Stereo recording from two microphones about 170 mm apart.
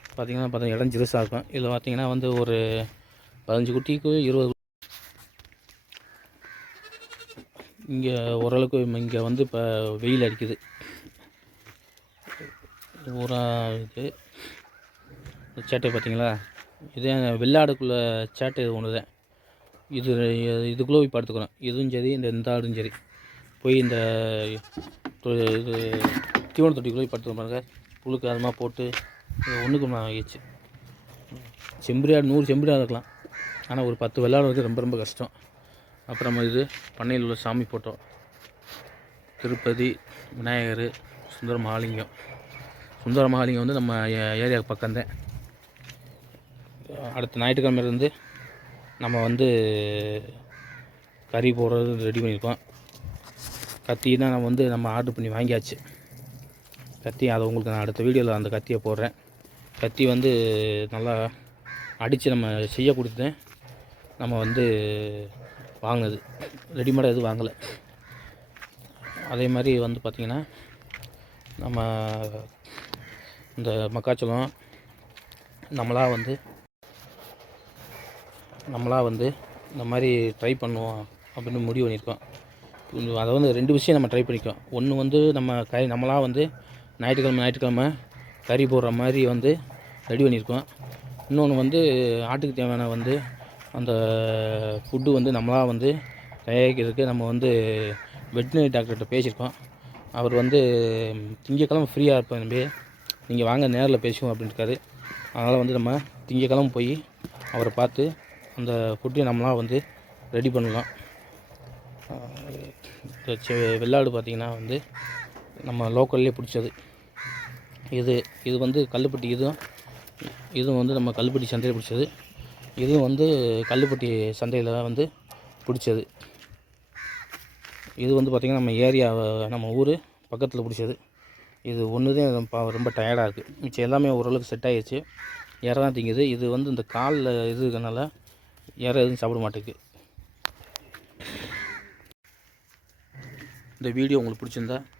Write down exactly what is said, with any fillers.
பார்த்திங்கன்னா பார்த்தா இடம் சிறுசாக இருக்கும். இதில் பார்த்திங்கன்னா வந்து ஒரு பதினஞ்சு குட்டிக்கு இருபது. இங்கே ஓரளவுக்கு இங்கே வந்து இப்போ வெயில் அடிக்குது பூரா. இது சேட்டை பார்த்திங்களா, இதே வெள்ளாடுக்குள்ளே சேட்டை இது ஒன்று தான். இது இதுக்குள்ளே போய் படுத்துக்கிறோம். இதுவும் சரி இந்த இந்த ஆடும் சரி போய் இந்த இது தீவன தொட்டிக்குள்ளே போய் படுத்துக்கிறோம் பாருங்க. புழுக்கு அதுமாக போட்டு ஒன்றுக்கு நான் ஆகிடுச்சு. செம்பரி ஆடு நூறு செம்பரி ஆடு இருக்கலாம், ஆனால் ஒரு பத்து வெள்ளாடு வந்து ரொம்ப ரொம்ப கஷ்டம். அப்புறமா இது பண்ணையில் உள்ள சாமி போட்டோம். திருப்பதி விநாயகர், சுந்தர மகாலிங்கம். சுந்தர மகாலிங்கம் வந்து நம்ம ஏரியாவுக்கு பக்கம்தான். அடுத்த ஞாயிற்றுக்கிழமையிலேருந்து நம்ம வந்து கறி போடுறது ரெடி பண்ணியிருக்கோம். கத்தினா நம்ம வந்து நம்ம ஆர்டர் பண்ணி வாங்கியாச்சு கத்தி. அதை உங்களுக்கு நான் அடுத்த வீடியோவில் அந்த கத்தியை போடுறேன். கத்தி வந்து நல்லா அடித்து நம்ம செய்ய கொடுத்தேன். நம்ம வந்து வாங்கினது ரெடிமேடாக எதுவும் வாங்கலை. அதே மாதிரி வந்து பார்த்திங்கன்னா நம்ம இந்த மக்காச்சோளம் நம்மளாக வந்து நம்மளாக வந்து இந்த மாதிரி ட்ரை பண்ணுவோம் அப்படின்னு முடிவு பண்ணியிருக்கோம். அதை வந்து ரெண்டு விஷயம் நம்ம ட்ரை பண்ணிக்கோம். ஒன்று வந்து நம்ம கறி நம்மளாக வந்து ஞாயிற்றுக்கிழமை ஞாயிற்றுக்கிழமை கறி போடுற மாதிரி வந்து ரெடி பண்ணியிருக்கோம். இன்னொன்று வந்து ஆட்டுக்கு தேவையான வந்து அந்த ஃபுட்டு வந்து நம்மளாக வந்து தயாரிக்கிறதுக்கு நம்ம வந்து வெட்டினரி டாக்டர்கிட்ட பேசியிருக்கோம். அவர் வந்து திங்கக்கிழமை ஃப்ரீயாக இருப்பேன் தம்பி, நீங்கள் வாங்க நேரில் பேசுவோம் அப்படின்ட்டுருக்காரு. அதனால் வந்து நம்ம திங்கக்கிழமை போய் அவரை பார்த்து அந்த ஃபுட்டையும் நம்மளாம் வந்து ரெடி பண்ணலாம். வெள்ளாடு பார்த்திங்கன்னா வந்து நம்ம லோக்கல்லே பிடிச்சது. இது இது வந்து கல்லுப்பட்டி. இதுவும் இதுவும் வந்து நம்ம கல்லுப்பட்டி சந்தையில் பிடிச்சது. இதுவும் வந்து கல்லுப்பட்டி சந்தையில் வந்து பிடிச்சது. இது வந்து பார்த்திங்கன்னா நம்ம ஏரியா நம்ம ஊர் பக்கத்தில் பிடிச்சது. இது ஒன்று தான் ரொம்ப டயர்டாக இருக்குது. மிச்சம் எல்லாமே ஓரளவுக்கு செட் ஆகிடுச்சு. இற தான் திங்குது. இது வந்து இந்த காலில் இது இருக்கனால இற எதுவும் சாப்பிட மாட்டேங்குது. இந்த வீடியோ உங்களுக்கு பிடிச்சிருந்தா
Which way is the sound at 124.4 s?
Centre (ahead or behind).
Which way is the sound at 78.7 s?
5° left (ahead or behind).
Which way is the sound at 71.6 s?
5° left (ahead or behind).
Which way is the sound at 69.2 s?
Centre (ahead or behind).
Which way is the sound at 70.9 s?
10° left (ahead or behind).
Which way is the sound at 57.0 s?
Centre (ahead or behind).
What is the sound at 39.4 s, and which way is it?
Speech, 5° left (ahead or behind).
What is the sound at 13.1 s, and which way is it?
Speech, centre (ahead or behind).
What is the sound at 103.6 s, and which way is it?
Speech, 5° left (ahead or behind).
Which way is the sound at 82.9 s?
5° left (ahead or behind).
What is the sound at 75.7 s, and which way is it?
Speech, 5° left (ahead or behind).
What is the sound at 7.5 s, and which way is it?
Speech, 10° left (ahead or behind).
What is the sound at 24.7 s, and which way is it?
Speech, 20° left (ahead or behind).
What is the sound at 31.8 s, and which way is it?
Speech, 10° left (ahead or behind).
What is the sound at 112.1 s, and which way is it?
Speech, 10° left (ahead or behind).